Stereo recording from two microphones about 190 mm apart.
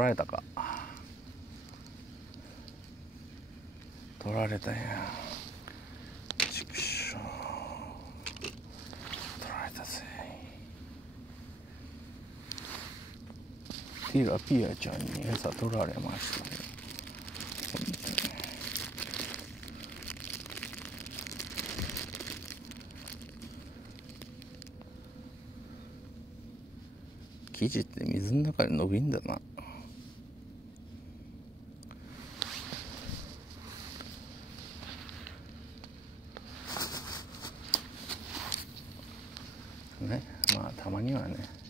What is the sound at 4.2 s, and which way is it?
Speech, 50° left (ahead or behind).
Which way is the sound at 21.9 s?
15° left (ahead or behind).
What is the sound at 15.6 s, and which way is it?
Speech, 40° left (ahead or behind).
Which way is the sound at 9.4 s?
50° left (ahead or behind).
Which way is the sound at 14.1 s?
40° left (ahead or behind).